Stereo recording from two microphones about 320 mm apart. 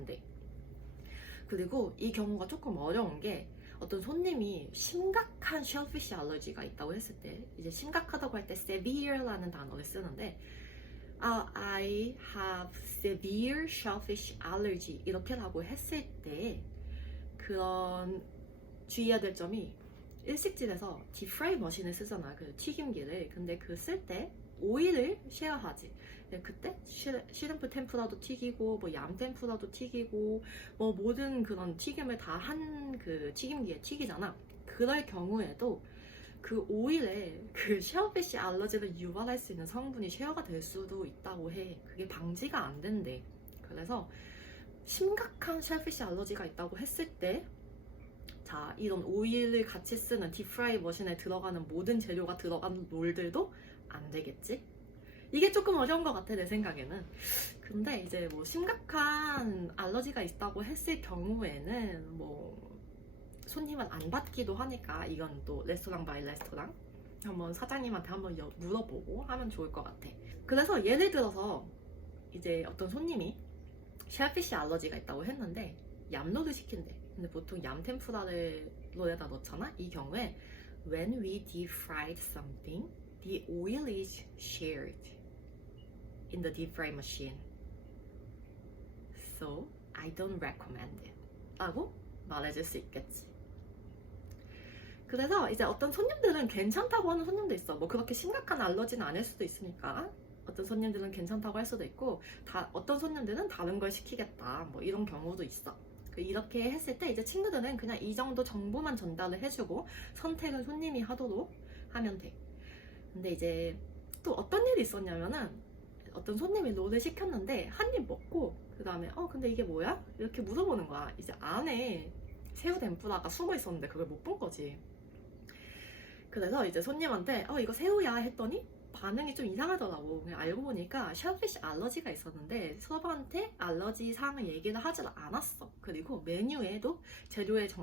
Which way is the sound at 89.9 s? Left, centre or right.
Centre.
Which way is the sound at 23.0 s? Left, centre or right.
Centre.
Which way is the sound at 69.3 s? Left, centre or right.
Centre.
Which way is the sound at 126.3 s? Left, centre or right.
Centre.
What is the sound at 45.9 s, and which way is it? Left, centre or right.
A woman's voice, centre.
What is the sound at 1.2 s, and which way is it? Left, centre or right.
Speech, centre.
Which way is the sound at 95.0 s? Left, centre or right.
Centre.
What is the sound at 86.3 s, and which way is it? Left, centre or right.
Speech, centre.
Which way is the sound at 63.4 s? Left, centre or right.
Centre.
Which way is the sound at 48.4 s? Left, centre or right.
Centre.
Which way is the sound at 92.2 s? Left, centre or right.
Centre.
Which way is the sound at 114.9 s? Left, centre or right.
Centre.